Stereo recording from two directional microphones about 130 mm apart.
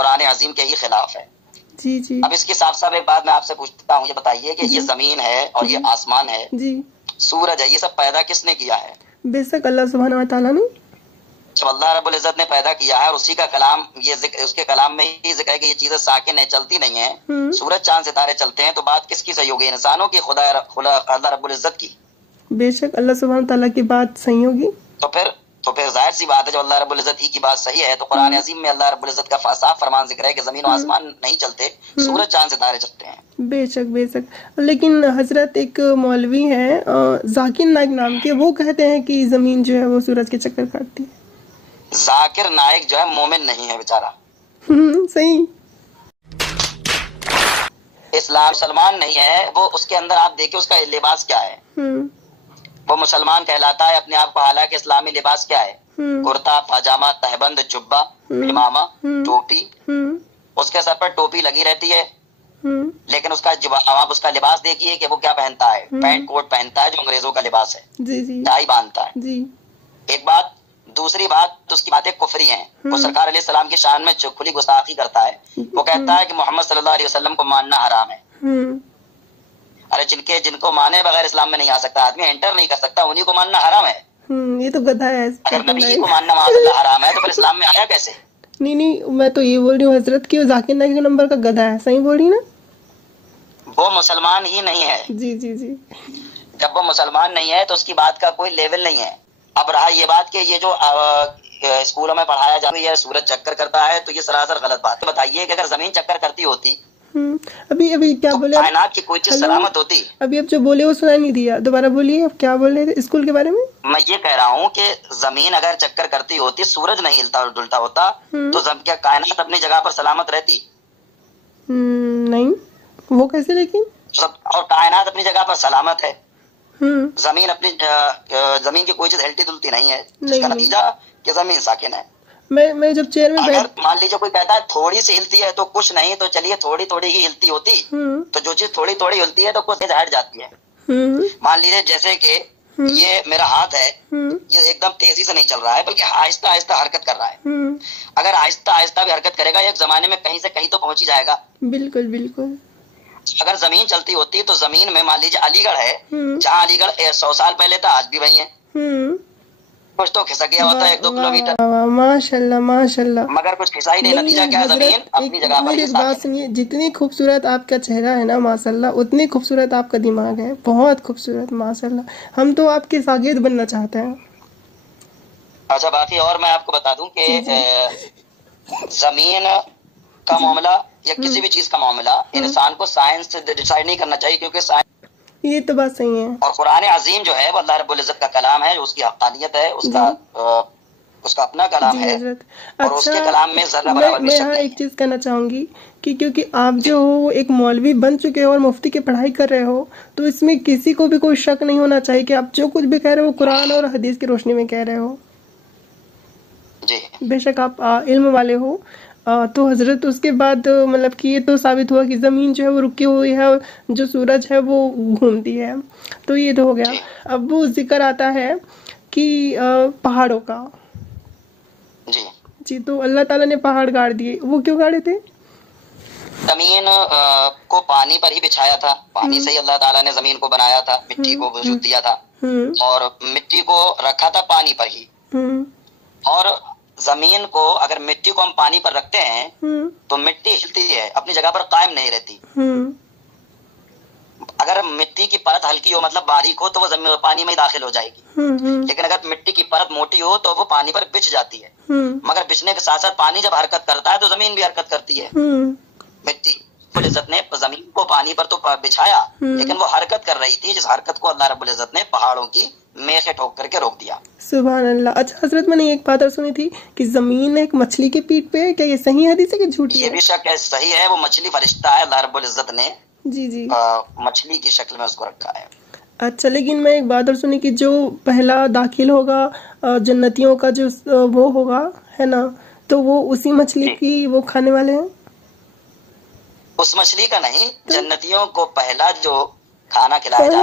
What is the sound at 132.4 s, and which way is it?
Speech, 5° left (ahead or behind).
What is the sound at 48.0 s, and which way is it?
Speech, 25° left (ahead or behind).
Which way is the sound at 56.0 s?
10° left (ahead or behind).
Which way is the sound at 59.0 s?
10° left (ahead or behind).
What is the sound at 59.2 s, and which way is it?
Speech, 20° left (ahead or behind).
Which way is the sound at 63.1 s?
20° left (ahead or behind).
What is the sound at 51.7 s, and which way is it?
Speech, 5° left (ahead or behind).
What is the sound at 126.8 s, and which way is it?
Speech, 5° left (ahead or behind).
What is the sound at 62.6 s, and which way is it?
Speech, 5° left (ahead or behind).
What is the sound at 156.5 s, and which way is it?
Speech, 25° left (ahead or behind).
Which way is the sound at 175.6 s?
25° left (ahead or behind).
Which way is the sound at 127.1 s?
20° left (ahead or behind).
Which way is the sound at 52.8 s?
25° left (ahead or behind).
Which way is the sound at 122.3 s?
15° left (ahead or behind).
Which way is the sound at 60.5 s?
20° left (ahead or behind).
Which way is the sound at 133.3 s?
20° left (ahead or behind).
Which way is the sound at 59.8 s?
5° left (ahead or behind).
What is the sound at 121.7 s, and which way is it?
Speech, 5° left (ahead or behind).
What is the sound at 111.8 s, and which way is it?
Speech, 5° left (ahead or behind).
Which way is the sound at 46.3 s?
Centre (ahead or behind).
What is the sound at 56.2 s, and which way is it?
Speech, 20° left (ahead or behind).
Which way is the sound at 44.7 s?
5° left (ahead or behind).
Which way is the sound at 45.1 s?
20° left (ahead or behind).